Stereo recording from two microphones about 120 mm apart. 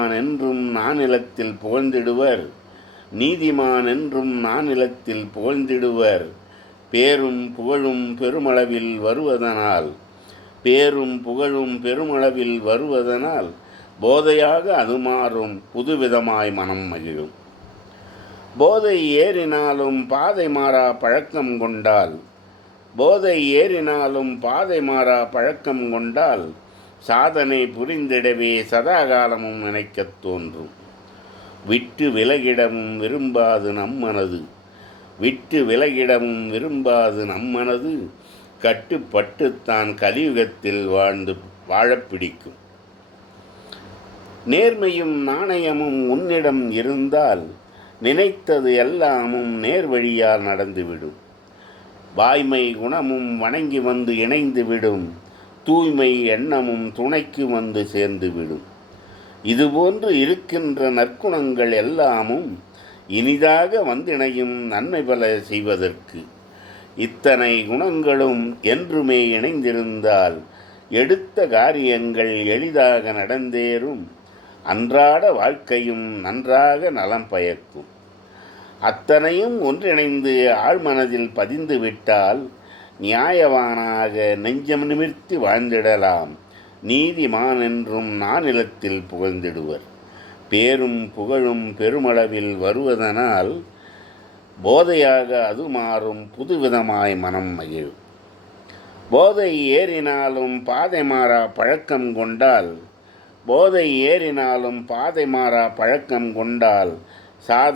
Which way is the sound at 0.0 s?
45° left (ahead or behind).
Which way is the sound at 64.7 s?
45° left (ahead or behind).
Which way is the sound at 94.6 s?
45° left (ahead or behind).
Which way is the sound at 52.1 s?
45° left (ahead or behind).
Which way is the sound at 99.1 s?
45° left (ahead or behind).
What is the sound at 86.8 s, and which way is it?
Speech, 45° left (ahead or behind).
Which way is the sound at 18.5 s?
50° left (ahead or behind).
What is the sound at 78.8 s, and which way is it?
Speech, 40° left (ahead or behind).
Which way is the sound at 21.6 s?
50° left (ahead or behind).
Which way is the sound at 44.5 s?
50° left (ahead or behind).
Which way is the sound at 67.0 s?
45° left (ahead or behind).